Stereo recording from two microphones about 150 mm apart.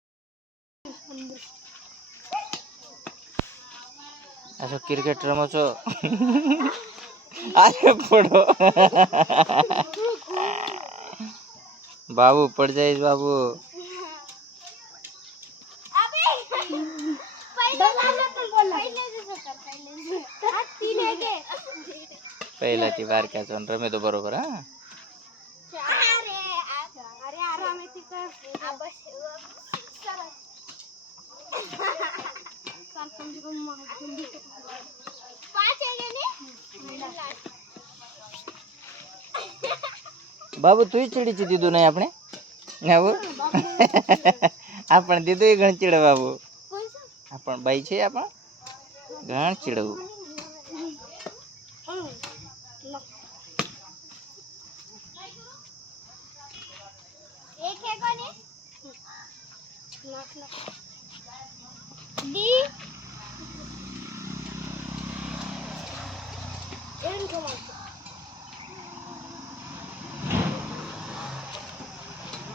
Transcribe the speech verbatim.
अच्छा क्रिकेट रमो छो आगे पड़ो बाबू पड़ जाइस बाबू पहला ती बार क्या चोन रमे तो बरोबर हाँ बाबू तू चीड़ी ची दीदू नहीं आपने बाबू आपने दीदू ही घण चीड़ बाबू अपन भाई छे अपन घण चीड़ू एक है कोनी डी एन को मार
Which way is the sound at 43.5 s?
85° right.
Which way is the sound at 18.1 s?
15° right (ahead or behind).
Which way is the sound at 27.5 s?
15° right (ahead or behind).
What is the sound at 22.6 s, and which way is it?
Speech, 90° right.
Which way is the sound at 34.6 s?
5° left (ahead or behind).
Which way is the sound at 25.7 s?
20° right (ahead or behind).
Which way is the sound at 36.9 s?
20° right (ahead or behind).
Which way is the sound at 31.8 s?
20° right (ahead or behind).